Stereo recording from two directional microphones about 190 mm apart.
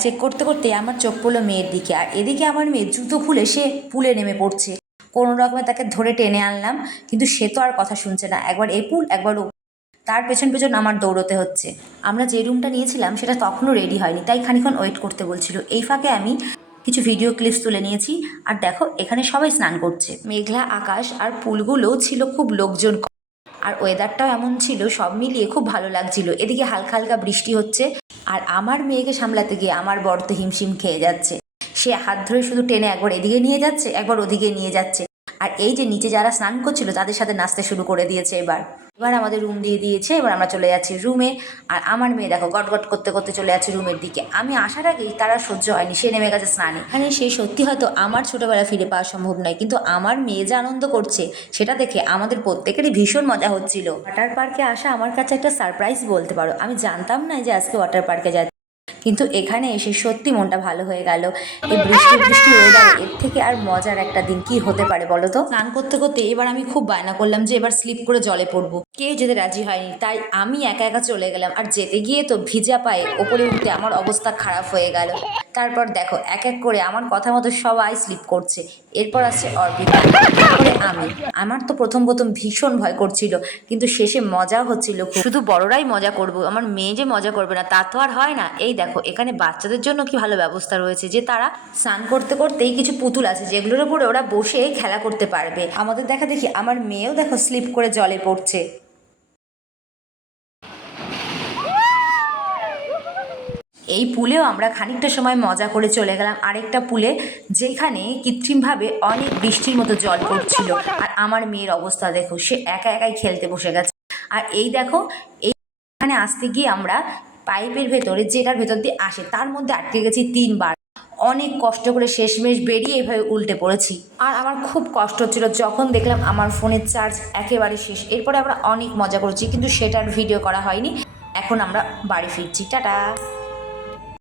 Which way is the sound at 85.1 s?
40° right (ahead or behind).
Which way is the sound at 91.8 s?
15° right (ahead or behind).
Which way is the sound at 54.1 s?
30° right (ahead or behind).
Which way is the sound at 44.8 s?
15° right (ahead or behind).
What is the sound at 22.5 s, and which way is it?
A woman's voice, 15° right (ahead or behind).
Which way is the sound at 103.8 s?
20° right (ahead or behind).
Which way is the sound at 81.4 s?
15° right (ahead or behind).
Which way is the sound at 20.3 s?
20° right (ahead or behind).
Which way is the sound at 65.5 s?
35° right (ahead or behind).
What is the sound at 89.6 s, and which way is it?
A woman's voice, 30° right (ahead or behind).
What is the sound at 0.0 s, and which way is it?
A woman's voice, 30° right (ahead or behind).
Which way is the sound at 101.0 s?
5° left (ahead or behind).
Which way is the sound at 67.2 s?
25° right (ahead or behind).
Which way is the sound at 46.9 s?
30° right (ahead or behind).